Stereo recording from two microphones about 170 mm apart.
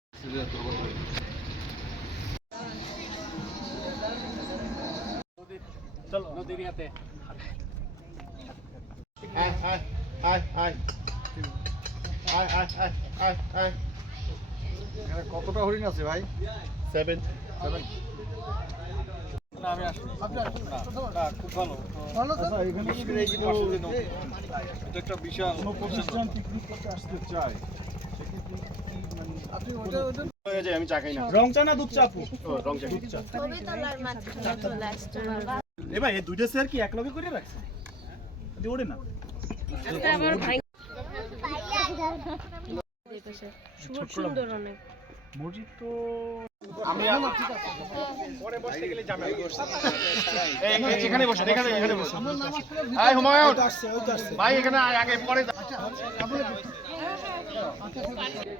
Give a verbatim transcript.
চলো নদীর ইয়াতে আয় আয় আয় আয় আয় আয় আয় আয় আয় এখানে কতটা হরিণ আছে ভাই? সেভেন সেভেন না আমি আসি আপনি আসুন না না খুব ভালো ভালো তো এখানে এই যে পাশে যে নদী এটা একটা বিশাল প্রতিষ্ঠান পিকনিক করতে আসতে চায় আপনি ওটা ওটা হয়ে যায় আমি চা খাই না রং চা না দুধ চা আপু ও রং চা দুধ চা তবে তোলার মাত্র চলে আসছে এ ভাই এই দুইটা স্যার কি এক লগে করে রাখছে দি ওড়ে না এটা আবার ভাই দেখেছে সুন্দর অনেক মসজিদ তো আমি পরে বসতে গেলে যাবে এই এখানে বসে এখানে এখানে বসে আয় হুমায়ুন ভাই এখানে আগে পরে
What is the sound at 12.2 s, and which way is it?
Speech, 45° right (ahead or behind).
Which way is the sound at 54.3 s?
Centre (ahead or behind).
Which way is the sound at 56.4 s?
45° left (ahead or behind).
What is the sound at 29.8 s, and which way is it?
Speech, 20° right (ahead or behind).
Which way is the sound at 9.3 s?
50° right (ahead or behind).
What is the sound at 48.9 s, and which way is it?
Speech, 5° right (ahead or behind).